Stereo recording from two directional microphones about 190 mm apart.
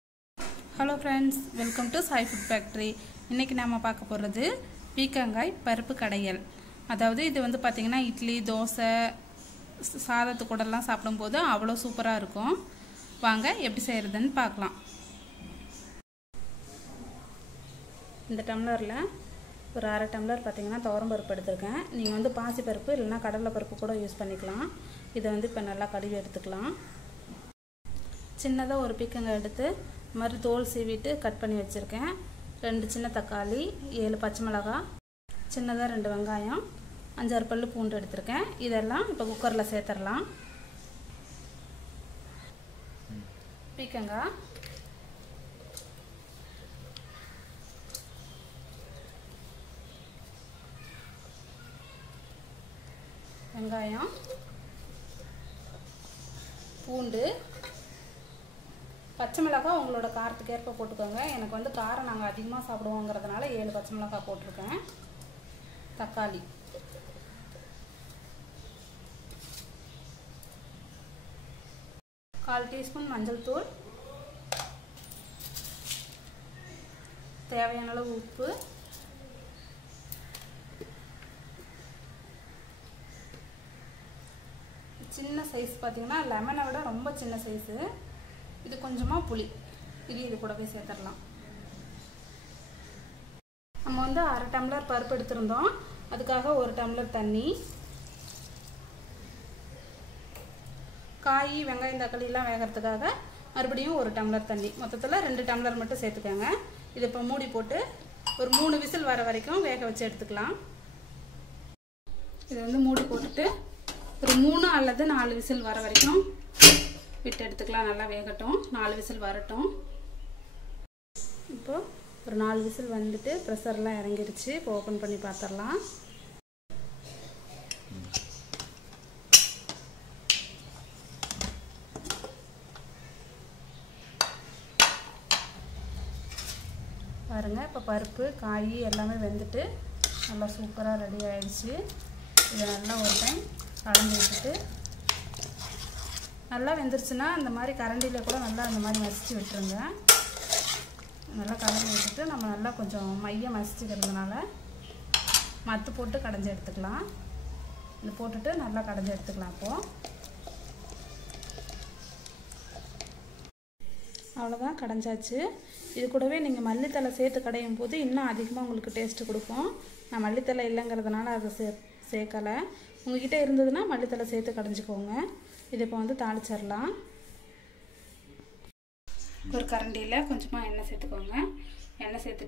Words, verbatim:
Hello friends, welcome to Sai Food Factory. இன்னைக்கு நாம பார்க்க போறது பீக்கங்காய் பருப்பு கடையல். அதாவது இது வந்து பாத்தீங்கன்னா இட்லி, தோசை, சாதத்து கூடலாம் சாப்பிடும்போது அவ்வளவு சூப்பரா இருக்கும். வாங்க எப்படி செய்யறதுன்னு பார்க்கலாம். இந்த டம்ளர்ல ஒரு அரை டம்ளர் பாத்தீங்கன்னா துவரம் பருப்பு எடுத்துர்க்கேன். நீங்க வந்து பாசி பருப்பு இல்லனா கடலை பருப்பு கூட யூஸ் பண்ணிக்கலாம். இத வந்து இப்ப நல்லா கழுவி எடுத்துக்கலாம். சின்னதா ஒரு பீக்கங்காய் எடுத்து மாதிரி தோல் சீவிட்டு கட் பண்ணி வச்சிருக்கேன். ரெண்டு சின்ன தக்காளி, ஏழு பச்சை மிளகாய், சின்னதா ரெண்டு வெங்காயம், அஞ்சாறு பல்லு பூண்டு எடுத்துர்க்கேன். இதெல்லாம் இப்போ குக்கர்ல சேர்த்தறலாம். பீக்கங்காய், வெங்காயம், பூண்டு, பச்சை மிளகாய் உங்களோட காரத்துக்கு ஏற்ப போட்டுக்கோங்க. எனக்கு வந்து காரம் நாங்கள் அதிகமாக சாப்பிடுவோங்கிறதுனால ஏழு பச்சை மிளகாய் போட்டிருக்கேன். தக்காளி, கால் டீஸ்பூன் மஞ்சள் தூள், தேவையான அளவு உப்பு, சின்ன சைஸ் பார்த்தீங்கன்னா லெமனை விட ரொம்ப சின்ன சைஸு. இது கொஞ்சமா புளி, இது இது கூடவே சேர்த்துடலாம். நம்ம வந்து அரை டம்ளர் பருப்பு எடுத்திருந்தோம், அதுக்காக ஒரு டம்ளர் தண்ணி. காய், வெங்காயம், தக்காளி எல்லாம் வேகிறதுக்காக மறுபடியும் ஒரு டம்ளர் தண்ணி. மொத்தத்தில் ரெண்டு டம்ளர் மட்டும் சேர்த்துக்கோங்க. இது இப்போ மூடி போட்டு ஒரு மூணு விசில் வர வரைக்கும் வேக வச்சு எடுத்துக்கலாம். இதை வந்து மூடி போட்டுட்டு ஒரு மூணு அல்லது நாலு விசில் வர வரைக்கும் விட்டு எடுத்துக்கலாம். நல்லா வேகட்டும், நாலு விசில் வரட்டும். இப்போ ஒரு நாலு விசில் வந்துட்டு ப்ரெஷர்லாம் இறங்கிருச்சு. இப்போ ஓப்பன் பண்ணி பார்த்துடலாம். பாருங்க, இப்போ பருப்பு, காய் எல்லாமே வெந்துட்டு நல்லா சூப்பராக ரெடி ஆயிடுச்சு. இதை நல்லா ஒரு டைம் கலந்து விட்டுட்டு நல்லா வெந்துருச்சுன்னா அந்த மாதிரி கரண்டியில் கூட நல்லா அந்த மாதிரி மசிச்சு விட்டுருங்க. நல்லா கலந்து விட்டுட்டு நம்ம நல்லா கொஞ்சம் மையம் மசிச்சுக்கிறதுனால மத்து போட்டு கடைஞ்சி எடுத்துக்கலாம். இது போட்டுட்டு நல்லா கடைஞ்சி எடுத்துக்கலாம். அப்போது அவ்வளோதான், கடைஞ்சாச்சு. இது கூடவே நீங்கள் மல்லித்தலை சேர்த்து கடையும் போது இன்னும் அதிகமாக உங்களுக்கு டேஸ்ட்டு கொடுக்கும். நான் மல்லித்தலை இல்லைங்கிறதுனால அதை சே சேர்க்கலை. உங்கள்கிட்ட இருந்ததுன்னா மல்லித்தலை சேர்த்து கடைஞ்சிக்கோங்க. இது இப்போ வந்து தாளிச்சிடலாம். ஒரு கரண்டியில் கொஞ்சமாக எண்ணெய் சேர்த்துக்கோங்க. எண்ணெய் சேர்த்து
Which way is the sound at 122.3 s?
Centre (ahead or behind).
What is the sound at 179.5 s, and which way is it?
A woman's voice, 30° right (ahead or behind).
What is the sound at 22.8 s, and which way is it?
Speech, centre (ahead or behind).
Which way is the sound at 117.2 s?
15° right (ahead or behind).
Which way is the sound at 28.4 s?
Centre (ahead or behind).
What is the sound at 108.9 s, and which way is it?
A woman's voice, 10° right (ahead or behind).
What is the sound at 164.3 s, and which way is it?
A woman's voice, centre (ahead or behind).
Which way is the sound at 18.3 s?
Centre (ahead or behind).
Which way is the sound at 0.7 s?
Centre (ahead or behind).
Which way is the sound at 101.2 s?
20° right (ahead or behind).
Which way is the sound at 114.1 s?
15° right (ahead or behind).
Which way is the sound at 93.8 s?
20° right (ahead or behind).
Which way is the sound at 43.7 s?
5° right (ahead or behind).